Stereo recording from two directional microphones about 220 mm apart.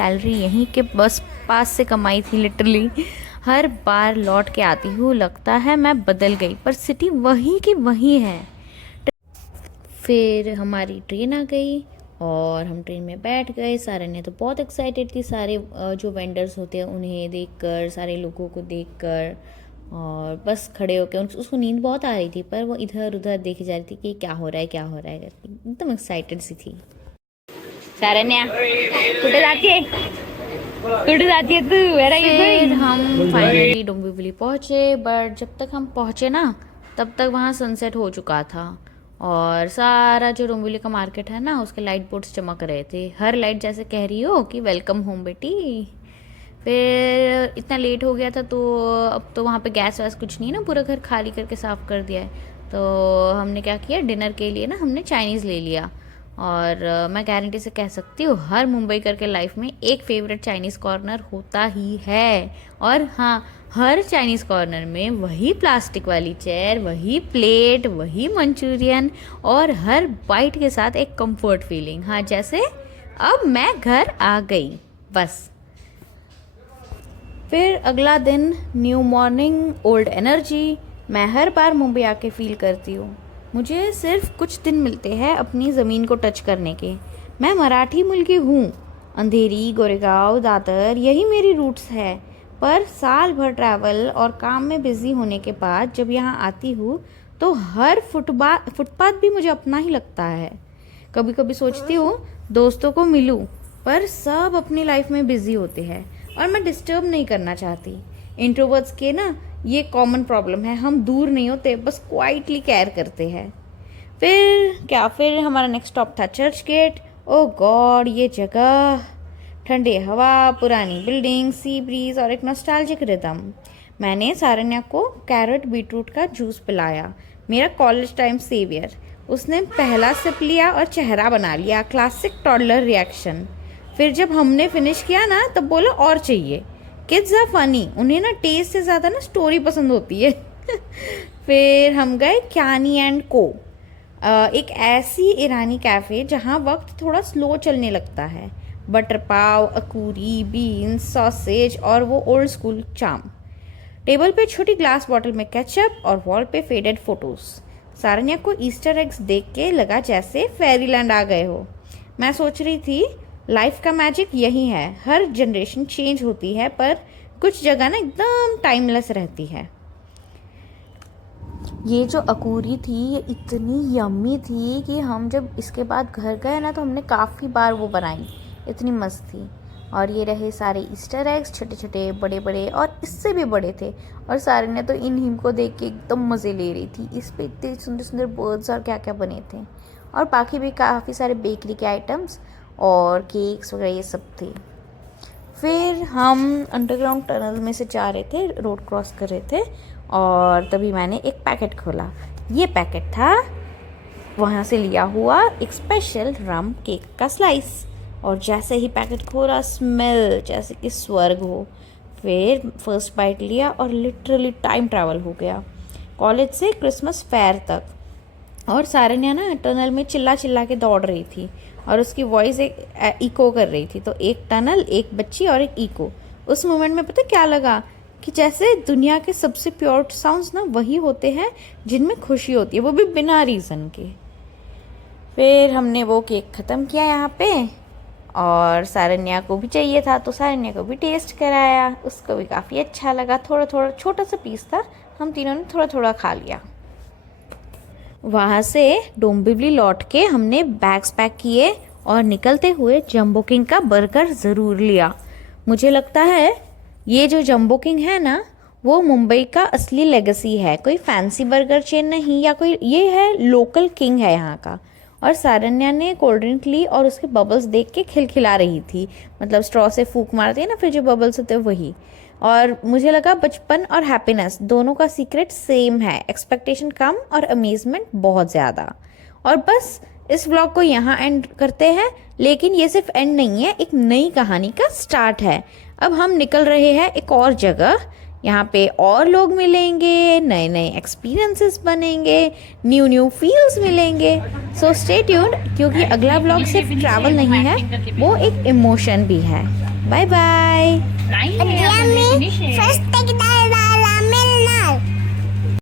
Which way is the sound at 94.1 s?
40° left (ahead or behind).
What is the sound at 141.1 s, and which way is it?
A woman's voice, 40° left (ahead or behind).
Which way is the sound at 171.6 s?
20° left (ahead or behind).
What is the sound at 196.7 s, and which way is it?
A woman's voice, 25° left (ahead or behind).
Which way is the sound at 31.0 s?
5° right (ahead or behind).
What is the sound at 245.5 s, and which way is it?
Speech, 20° left (ahead or behind).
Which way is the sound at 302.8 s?
45° left (ahead or behind).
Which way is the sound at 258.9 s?
40° left (ahead or behind).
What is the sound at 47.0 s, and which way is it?
A woman's voice, 35° left (ahead or behind).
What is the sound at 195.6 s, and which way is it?
A woman's voice, 15° left (ahead or behind).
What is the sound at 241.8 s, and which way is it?
Speech, 25° left (ahead or behind).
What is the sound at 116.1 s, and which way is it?
A woman's voice, 40° left (ahead or behind).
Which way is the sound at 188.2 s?
15° left (ahead or behind).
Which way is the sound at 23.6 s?
30° left (ahead or behind).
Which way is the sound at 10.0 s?
40° left (ahead or behind).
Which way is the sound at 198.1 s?
25° left (ahead or behind).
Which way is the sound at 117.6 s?
35° left (ahead or behind).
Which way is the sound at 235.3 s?
25° left (ahead or behind).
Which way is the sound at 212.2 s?
30° left (ahead or behind).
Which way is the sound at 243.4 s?
20° left (ahead or behind).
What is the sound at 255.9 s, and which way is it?
A woman's voice, 35° left (ahead or behind).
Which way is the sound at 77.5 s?
40° left (ahead or behind).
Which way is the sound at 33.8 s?
35° left (ahead or behind).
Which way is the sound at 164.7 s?
40° left (ahead or behind).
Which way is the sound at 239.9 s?
25° left (ahead or behind).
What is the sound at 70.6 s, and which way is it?
A woman's voice, 45° left (ahead or behind).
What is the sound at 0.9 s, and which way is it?
A woman's voice, 45° left (ahead or behind).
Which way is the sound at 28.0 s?
5° right (ahead or behind).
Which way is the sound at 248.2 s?
30° left (ahead or behind).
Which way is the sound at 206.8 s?
25° left (ahead or behind).